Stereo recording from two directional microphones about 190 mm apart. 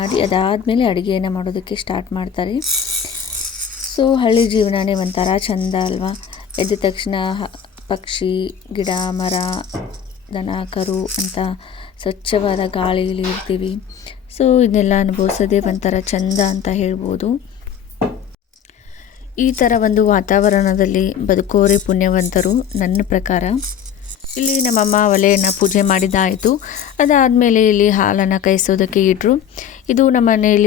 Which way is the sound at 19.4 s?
45° left (ahead or behind).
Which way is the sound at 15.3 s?
35° left (ahead or behind).